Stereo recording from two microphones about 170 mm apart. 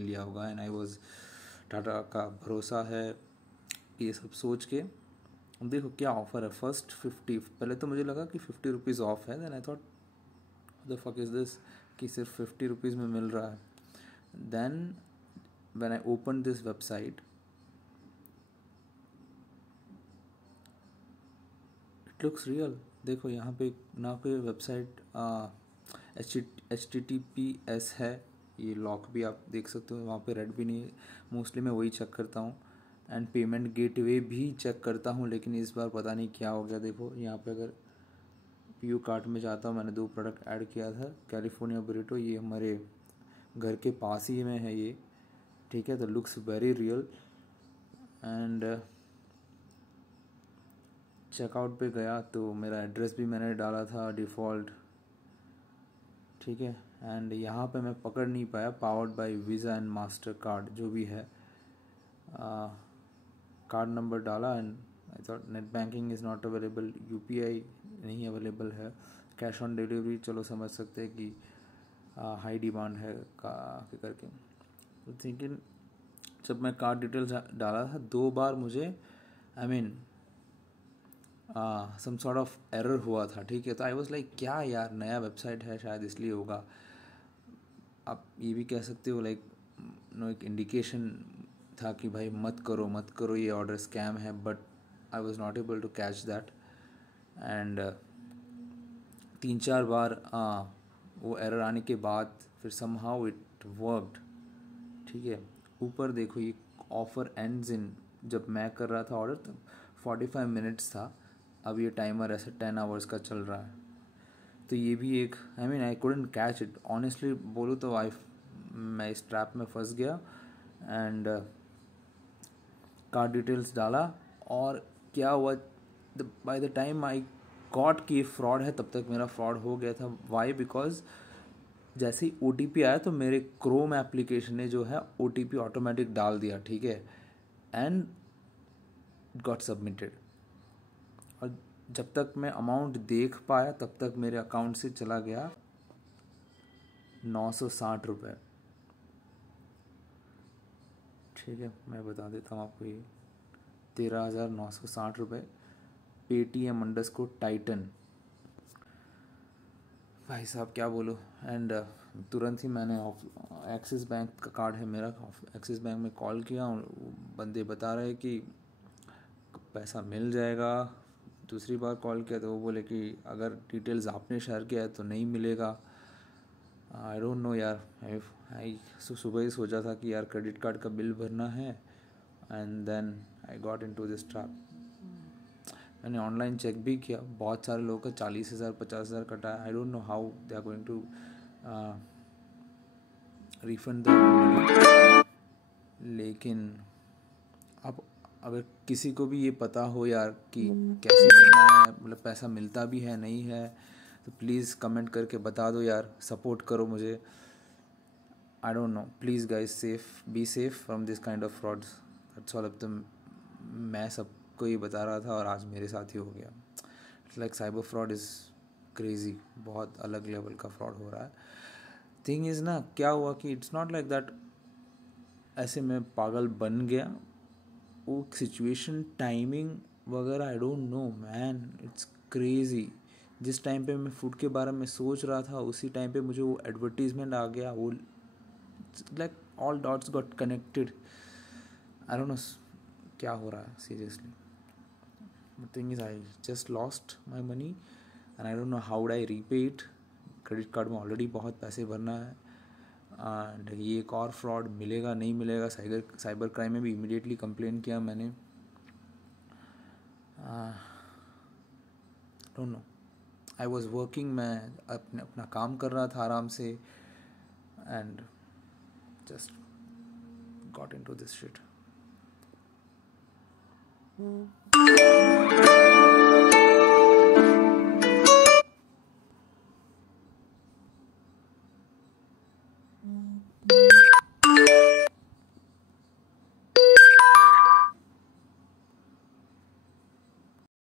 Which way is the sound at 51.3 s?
10° left (ahead or behind).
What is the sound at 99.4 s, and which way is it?
Speech, 5° left (ahead or behind).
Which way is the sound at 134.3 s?
5° left (ahead or behind).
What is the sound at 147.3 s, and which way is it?
Speech, 15° left (ahead or behind).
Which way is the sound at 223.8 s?
5° right (ahead or behind).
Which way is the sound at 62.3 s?
15° left (ahead or behind).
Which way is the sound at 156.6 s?
15° left (ahead or behind).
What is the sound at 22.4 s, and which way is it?
Speech, 10° left (ahead or behind).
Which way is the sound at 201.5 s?
Centre (ahead or behind).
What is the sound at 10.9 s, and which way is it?
Speech, 5° left (ahead or behind).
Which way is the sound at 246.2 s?
Centre (ahead or behind).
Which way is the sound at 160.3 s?
5° left (ahead or behind).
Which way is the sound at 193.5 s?
Centre (ahead or behind).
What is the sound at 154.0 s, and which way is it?
Speech, 20° left (ahead or behind).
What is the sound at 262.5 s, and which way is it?
Speech, centre (ahead or behind).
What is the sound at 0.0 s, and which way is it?
Speech, centre (ahead or behind).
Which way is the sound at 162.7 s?
25° left (ahead or behind).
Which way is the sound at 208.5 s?
5° left (ahead or behind).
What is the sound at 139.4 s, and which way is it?
Speech, 5° left (ahead or behind).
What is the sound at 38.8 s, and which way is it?
Speech, 10° left (ahead or behind).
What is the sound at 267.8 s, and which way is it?
Speech, 10° left (ahead or behind).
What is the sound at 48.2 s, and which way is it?
Speech, 10° left (ahead or behind).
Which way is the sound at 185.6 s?
Centre (ahead or behind).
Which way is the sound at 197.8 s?
5° left (ahead or behind).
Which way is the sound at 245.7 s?
5° left (ahead or behind).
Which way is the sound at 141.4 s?
10° left (ahead or behind).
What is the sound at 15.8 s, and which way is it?
Speech, 10° left (ahead or behind).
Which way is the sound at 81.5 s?
5° left (ahead or behind).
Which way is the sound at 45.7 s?
15° left (ahead or behind).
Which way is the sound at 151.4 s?
15° left (ahead or behind).